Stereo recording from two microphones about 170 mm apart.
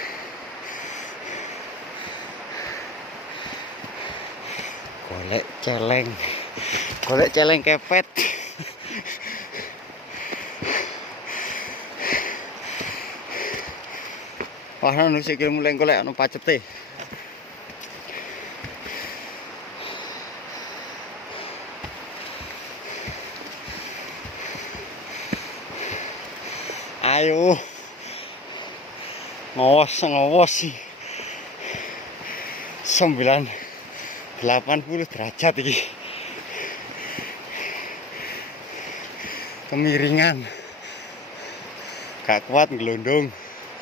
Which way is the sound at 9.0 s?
55° left (ahead or behind).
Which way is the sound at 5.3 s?
30° left (ahead or behind).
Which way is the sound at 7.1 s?
20° left (ahead or behind).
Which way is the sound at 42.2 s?
50° left (ahead or behind).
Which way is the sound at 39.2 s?
65° left (ahead or behind).